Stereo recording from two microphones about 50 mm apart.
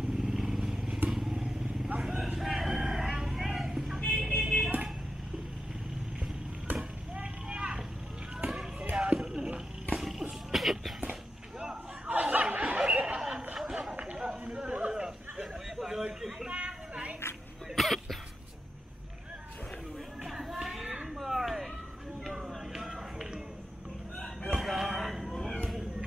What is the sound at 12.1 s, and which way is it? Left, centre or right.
Laughter, right.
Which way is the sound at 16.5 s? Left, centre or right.
Right.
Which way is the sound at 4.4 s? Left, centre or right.
Centre.